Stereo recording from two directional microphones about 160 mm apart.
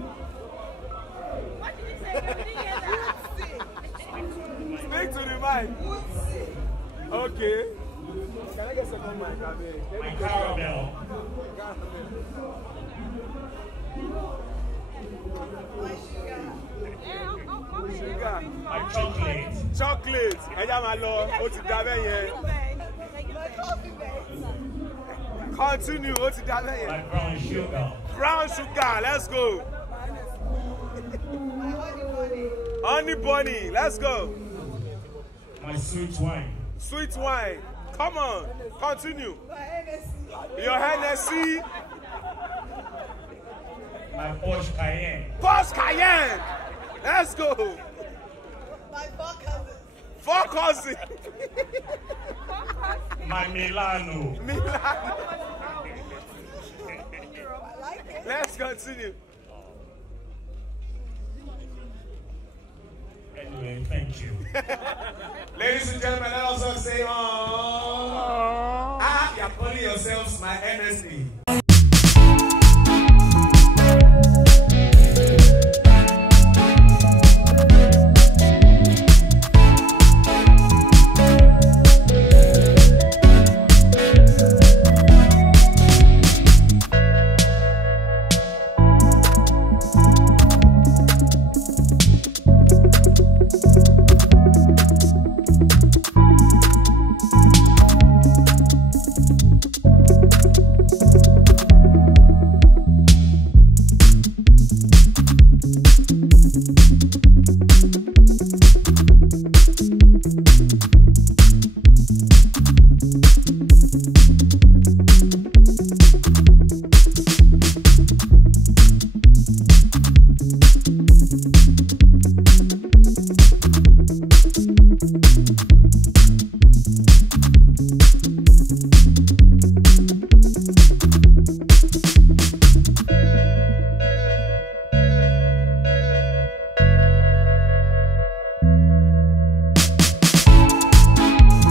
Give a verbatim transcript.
What did you say? Speak to the mic. Okay. Can I get second mic? My caramel. My sugar. Sugar. My chocolate. Chocolate. Eja ma lọ. Ó ti dà bẹ́ẹ̀ yẹn. My coffee bag. Continue. Ó ti dà bẹ́ẹ̀ yẹn. My brown sugar. Brown sugar. Let's go. My honey bunny. Honey bunny. Let's go. My sweet wine. Sweet wine. Come on. Continue. My Hennessy. Your Hennessy. My Porsche Cayenne. Porsche Cayenne. Let's go. My four cousins. Four cousins. My Milano. Milano. I like it. Let's continue. Anyway, thank you. Ladies and gentlemen, let us all say, oh, ah, you're calling yourselves my N S E.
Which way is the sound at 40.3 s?
20° left (ahead or behind).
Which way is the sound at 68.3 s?
5° left (ahead or behind).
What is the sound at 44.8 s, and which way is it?
A man's voice, 5° left (ahead or behind).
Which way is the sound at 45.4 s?
20° left (ahead or behind).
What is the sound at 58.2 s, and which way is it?
A man's voice, 20° left (ahead or behind).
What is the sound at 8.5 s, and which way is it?
Speech, 30° left (ahead or behind).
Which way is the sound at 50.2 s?
20° left (ahead or behind).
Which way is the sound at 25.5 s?
20° left (ahead or behind).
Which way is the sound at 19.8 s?
25° left (ahead or behind).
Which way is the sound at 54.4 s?
20° left (ahead or behind).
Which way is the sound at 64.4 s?
20° left (ahead or behind).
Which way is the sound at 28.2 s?
20° left (ahead or behind).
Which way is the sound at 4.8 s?
25° left (ahead or behind).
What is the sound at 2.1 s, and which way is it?
Chatter, 30° left (ahead or behind).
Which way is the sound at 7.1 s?
25° left (ahead or behind).